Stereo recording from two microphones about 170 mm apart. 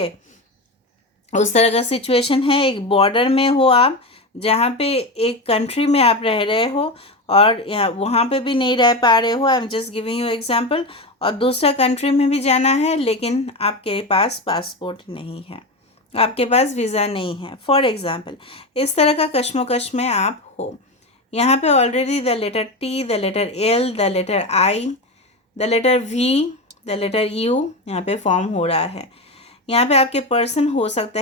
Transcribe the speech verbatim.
उस तरह का सिचुएशन है। एक बॉर्डर में हो आप, जहाँ पे एक कंट्री में आप रह रहे हो और वहाँ पे भी नहीं रह पा रहे हो, I am just giving you example, और दूसरा कंट्री में भी जाना है लेकिन आपके पास पासपोर्ट नहीं है, आपके पास वीज़ा नहीं है, फॉर एग्ज़ाम्पल। इस तरह का कश्मोकश में आप हो। यहाँ पे already the letter T, the letter L, the letter I, the letter we, the letter you यहाँ पे फॉर्म हो रहा है। यहाँ पे आपके पर्सन हो सकता है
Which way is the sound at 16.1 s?
35° left (ahead or behind).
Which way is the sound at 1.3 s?
45° left (ahead or behind).